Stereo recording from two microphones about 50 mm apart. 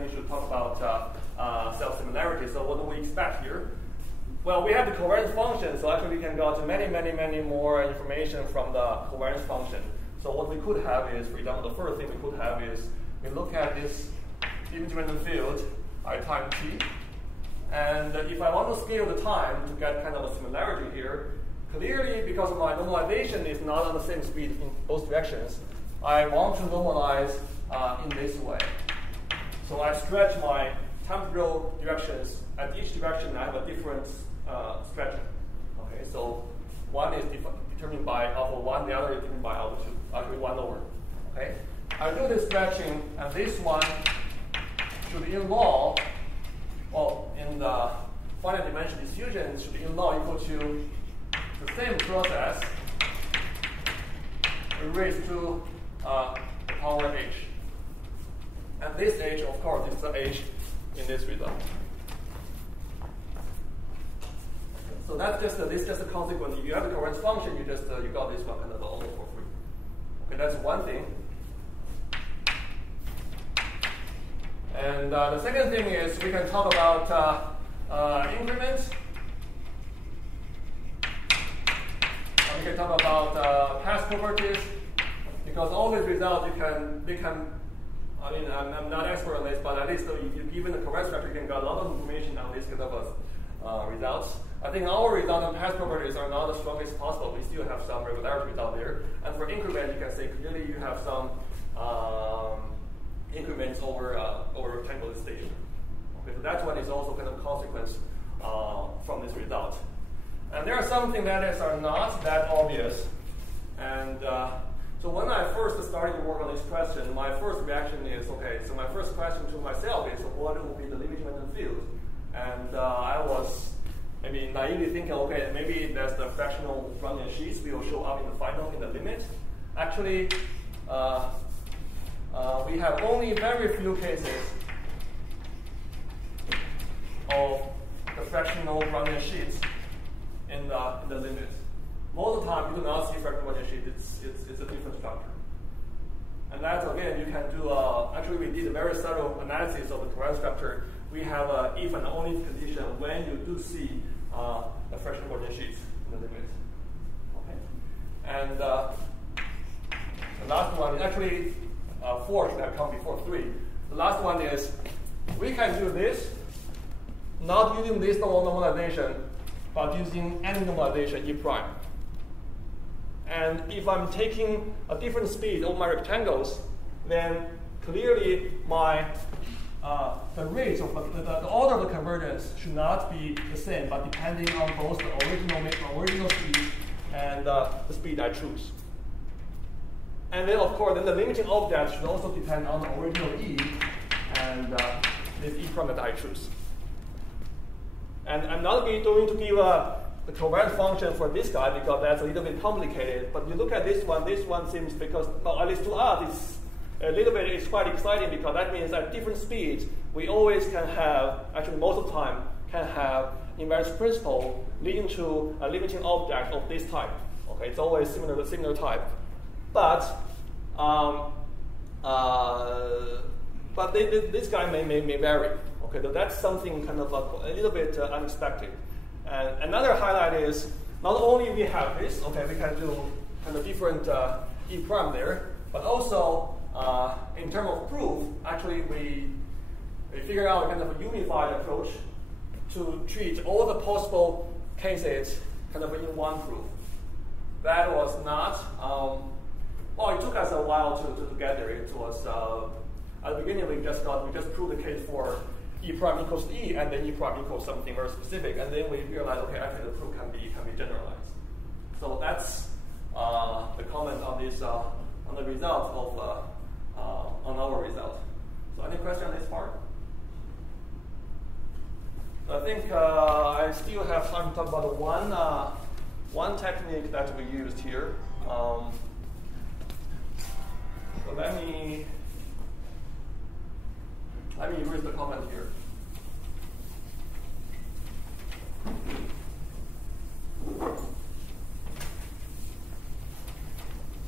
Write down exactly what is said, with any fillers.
We should talk about uh, uh, self-similarity. So what do we expect here? Well, we have the covariance function, so actually we can get many, many, many more information from the covariance function. So what we could have is, for example, the first thing we could have is we look at this independent field at time t, and if I want to scale the time to get kind of a similarity here, clearly because my normalization is not on the same speed in both directions, I want to normalize uh, in this way. So I stretch my temporal directions. At each direction, I have a different uh, stretching. Okay, so one is determined by alpha one, the other is determined by alpha two. Actually, one over. Okay, I do this stretching, and this one should in law, well, in the finite dimension diffusion, should in law equal to the same process raised to uh, the power h. And this h, of course, is the h in this result. So that's just a, this is just a consequence. If you have the covariance function, you just uh, you got this one kind of almost for free. Okay, that's one thing. And uh, the second thing is we can talk about uh, uh, increments. We can talk about uh, past properties, because all these results you can they can. I mean, I'm, I'm not expert on this, but at least if you given the covariance structure, you can get a lot of information on these kind of uh, results. I think our results on past properties are not as strong as possible. We still have some regularities out there. And for increment, you can say clearly you have some um, increments over uh, over rectangular station. Okay, so that one is also kind of a consequence uh, from this result. And there are some things that is, are not that obvious. And uh, so when I first started to work on this question, my first reaction is, okay, so my first question to myself is, what will be the limit-dependent field? And uh, I was maybe naively thinking, okay, maybe that's the fractional Brownian sheets will show up in the final, in the limit. Actually, uh, uh, we have only very few cases of the fractional Brownian sheets in the, in the limit. Most of the time, you do not see fractional Brownian sheet. It's, it's, it's a different structure. And that, again, you can do, uh, actually, we did a very subtle analysis of the covariance structure. We have a if and only condition when you do see uh, the fractional Brownian sheets in the limit. Okay. And uh, the last one is actually, uh, four should have come before three. The last one is, we can do this, not using this normalization, but using any normalization E prime. And if I'm taking a different speed over my rectangles, then clearly my uh, the rate of the, the, the order of the convergence should not be the same, but depending on both the original original speed and uh, the speed I choose. And then of course, then the limiting object should also depend on the original E and uh, this E prime that I choose. And I'm not going to give a the covariance function for this guy because that's a little bit complicated. But you look at this one, this one seems, because, well, at least to us, it's a little bit, it's quite exciting because that means at different speeds, we always can have, actually most of the time, can have invariance principle leading to a limiting object of this type. Okay, it's always similar to similar type. But, um, uh, but they, they, this guy may, may, may vary. Okay, so that's something kind of a, a little bit uh, unexpected. And another highlight is not only we have this, okay, we can do kind of different uh, E prime there, but also uh, in terms of proof, actually we, we figure out kind of a unified approach to treat all the possible cases kind of in one proof. That was not, um, well, it took us a while to, to, to get there. It was, uh, at the beginning we just got, we just proved the case for E prime equals to E, and then E prime equals something very specific, and then we realized, okay, actually the proof can be can be generalized. So that's uh, the comment on this uh, on the result of uh, uh, on our result. So any question on this part? So I think uh, I still have time to talk about one uh, one technique that we used here. Um, so let me. Let me erase the comment here.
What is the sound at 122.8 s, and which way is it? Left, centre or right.
A man's voice, right.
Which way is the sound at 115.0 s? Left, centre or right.
Right.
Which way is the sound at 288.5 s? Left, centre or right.
Right.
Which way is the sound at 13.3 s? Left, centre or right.
Right.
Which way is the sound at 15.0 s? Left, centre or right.
Right.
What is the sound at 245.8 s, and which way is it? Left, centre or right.
A man's voice, right.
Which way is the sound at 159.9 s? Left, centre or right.
Right.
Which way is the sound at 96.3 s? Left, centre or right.
Right.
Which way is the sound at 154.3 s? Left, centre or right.
Right.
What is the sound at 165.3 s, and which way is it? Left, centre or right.
A man's voice, centre.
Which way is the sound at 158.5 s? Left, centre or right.
Right.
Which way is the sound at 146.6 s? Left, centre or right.
Right.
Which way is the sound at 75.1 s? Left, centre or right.
Right.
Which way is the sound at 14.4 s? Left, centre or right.
Right.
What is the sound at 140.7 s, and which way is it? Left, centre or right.
A man's voice, right.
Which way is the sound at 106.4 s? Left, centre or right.
Right.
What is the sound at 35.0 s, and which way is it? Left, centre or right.
A man's voice, right.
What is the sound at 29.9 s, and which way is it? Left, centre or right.
A man's voice, right.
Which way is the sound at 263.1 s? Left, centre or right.
Right.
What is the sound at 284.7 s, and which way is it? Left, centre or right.
A man's voice, centre.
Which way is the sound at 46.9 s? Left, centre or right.
Right.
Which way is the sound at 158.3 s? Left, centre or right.
Right.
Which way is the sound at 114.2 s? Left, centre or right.
Right.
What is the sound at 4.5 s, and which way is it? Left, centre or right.
A man's voice, right.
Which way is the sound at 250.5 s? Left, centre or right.
Right.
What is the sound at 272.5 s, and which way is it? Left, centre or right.
A man's voice, right.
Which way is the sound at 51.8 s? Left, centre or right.
Right.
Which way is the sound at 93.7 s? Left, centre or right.
Right.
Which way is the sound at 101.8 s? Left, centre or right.
Right.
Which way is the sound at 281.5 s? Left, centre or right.
Right.